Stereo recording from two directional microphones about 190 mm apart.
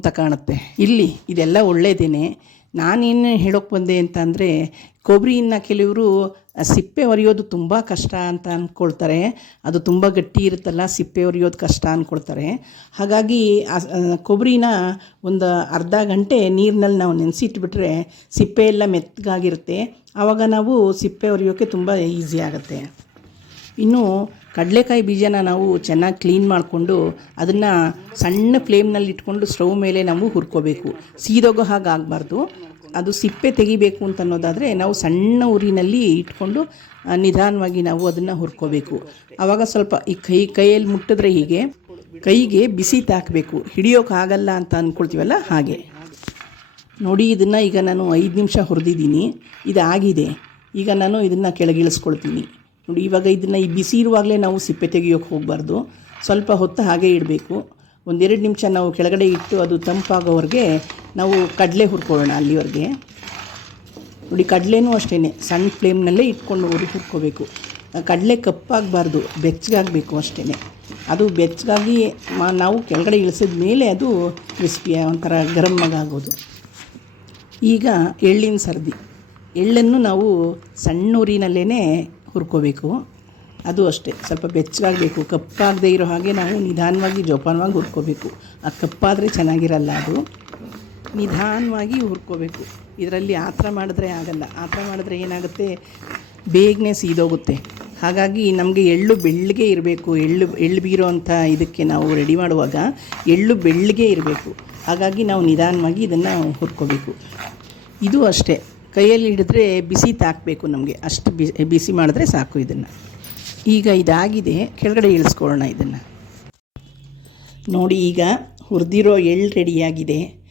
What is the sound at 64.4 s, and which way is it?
Speech, 40° left (ahead or behind).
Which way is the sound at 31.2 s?
55° left (ahead or behind).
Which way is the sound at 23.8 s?
40° left (ahead or behind).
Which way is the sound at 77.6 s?
45° left (ahead or behind).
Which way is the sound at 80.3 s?
40° left (ahead or behind).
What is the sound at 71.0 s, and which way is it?
Speech, 35° left (ahead or behind).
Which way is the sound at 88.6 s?
45° left (ahead or behind).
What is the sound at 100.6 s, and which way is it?
A woman's voice, 45° left (ahead or behind).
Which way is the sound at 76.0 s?
15° left (ahead or behind).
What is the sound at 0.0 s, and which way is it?
A woman's voice, 55° left (ahead or behind).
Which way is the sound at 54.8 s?
40° left (ahead or behind).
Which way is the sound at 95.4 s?
40° left (ahead or behind).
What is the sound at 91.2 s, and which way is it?
A woman's voice, 50° left (ahead or behind).